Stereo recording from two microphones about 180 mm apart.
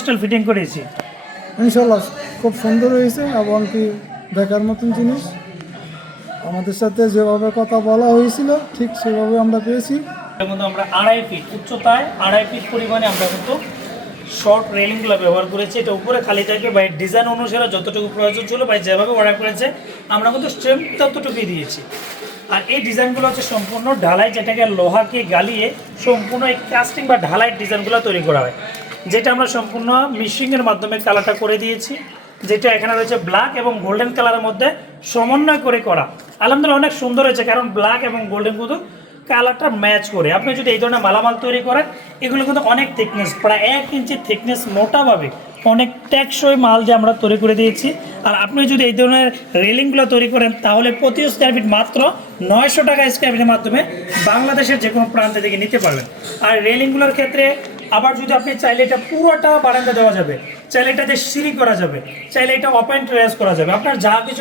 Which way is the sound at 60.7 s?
80° left.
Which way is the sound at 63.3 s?
30° left (ahead or behind).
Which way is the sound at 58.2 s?
60° left (ahead or behind).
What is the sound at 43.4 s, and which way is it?
A woman's voice, 35° left (ahead or behind).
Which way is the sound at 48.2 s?
55° left (ahead or behind).